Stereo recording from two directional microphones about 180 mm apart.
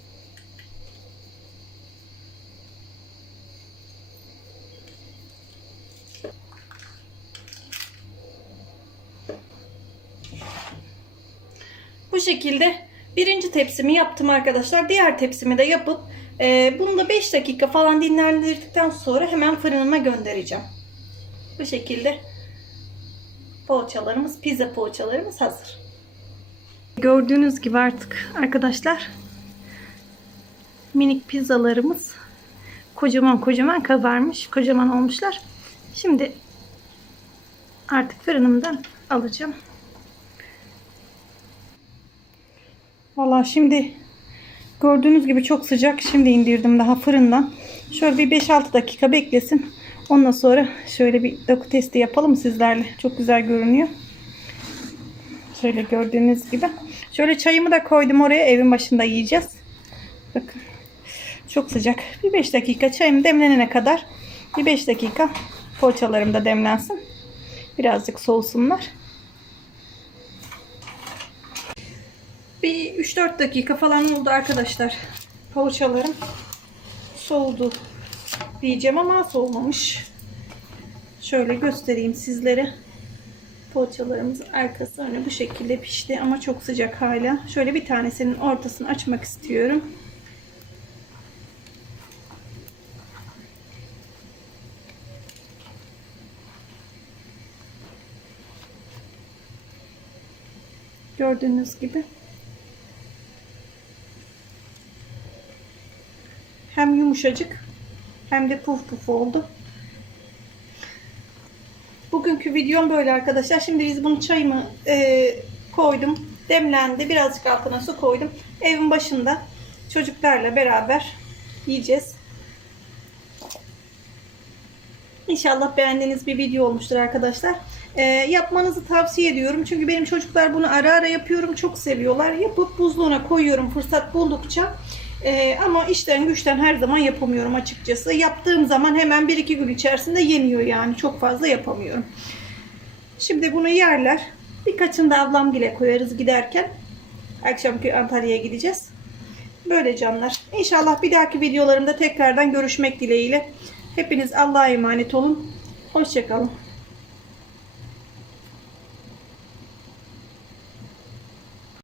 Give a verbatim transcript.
Bu şekilde birinci tepsimi yaptım arkadaşlar. Diğer tepsimi de yapıp e, bunu da beş dakika falan dinlendirdikten sonra hemen fırınıma göndereceğim. Bu şekilde poğaçalarımız, pizza poğaçalarımız hazır. Gördüğünüz gibi artık arkadaşlar minik pizzalarımız kocaman kocaman kabarmış, kocaman olmuşlar. Şimdi artık fırınımdan alacağım. Vallahi şimdi gördüğünüz gibi çok sıcak. Şimdi indirdim daha fırından. Şöyle bir beş altı dakika beklesin. Ondan sonra şöyle bir doku testi yapalım sizlerle. Çok güzel görünüyor. Şöyle gördüğünüz gibi. Şöyle çayımı da koydum oraya. Evin başında yiyeceğiz. Bakın. Çok sıcak. Bir beş dakika çayım demlenene kadar bir beş dakika poğaçalarım da demlensin. Birazcık soğusunlar. Bir üç dört dakika falan oldu arkadaşlar. Poğaçalarım soğudu diyeceğim ama soğumamış. Şöyle göstereyim sizlere. Poğaçalarımızın arkası önü bu şekilde pişti ama çok sıcak hala. Şöyle bir tanesinin ortasını açmak istiyorum. Gördüğünüz gibi. Hem yumuşacık hem de puf puf oldu. Bugünkü videom böyle arkadaşlar. Şimdi biz bunu çayımı e, koydum. Demlendi. Birazcık altına su koydum. Evin başında çocuklarla beraber yiyeceğiz. İnşallah beğendiğiniz bir video olmuştur arkadaşlar. E, yapmanızı tavsiye ediyorum. Çünkü benim çocuklar bunu ara ara yapıyorum. Çok seviyorlar. Yapıp buzluğuna koyuyorum fırsat buldukça. Ee, ama işten güçten her zaman yapamıyorum açıkçası. Yaptığım zaman hemen bir iki gün içerisinde yeniyor yani. Çok fazla yapamıyorum. Şimdi bunu yerler. Birkaçını da ablamgile koyarız giderken. Akşamki Antalya'ya gideceğiz. Böyle canlar. İnşallah bir dahaki videolarımda tekrardan görüşmek dileğiyle. Hepiniz Allah'a emanet olun. Hoşça kalın.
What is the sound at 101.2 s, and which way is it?
Speech, 50° right (ahead or behind).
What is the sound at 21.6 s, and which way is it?
Speech, 45° right (ahead or behind).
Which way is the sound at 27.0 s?
Centre (ahead or behind).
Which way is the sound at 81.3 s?
50° right (ahead or behind).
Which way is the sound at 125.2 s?
40° right (ahead or behind).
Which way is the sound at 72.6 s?
50° right (ahead or behind).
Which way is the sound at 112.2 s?
40° right (ahead or behind).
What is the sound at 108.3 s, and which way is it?
Speech, 45° right (ahead or behind).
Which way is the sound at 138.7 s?
40° right (ahead or behind).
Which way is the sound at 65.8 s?
5° left (ahead or behind).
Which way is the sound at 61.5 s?
10° left (ahead or behind).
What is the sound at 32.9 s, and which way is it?
Speech, 5° left (ahead or behind).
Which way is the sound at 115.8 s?
40° right (ahead or behind).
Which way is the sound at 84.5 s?
45° right (ahead or behind).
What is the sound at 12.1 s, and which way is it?
A woman's voice, 40° right (ahead or behind).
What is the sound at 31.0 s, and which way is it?
Speech, 5° left (ahead or behind).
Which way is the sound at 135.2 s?
35° right (ahead or behind).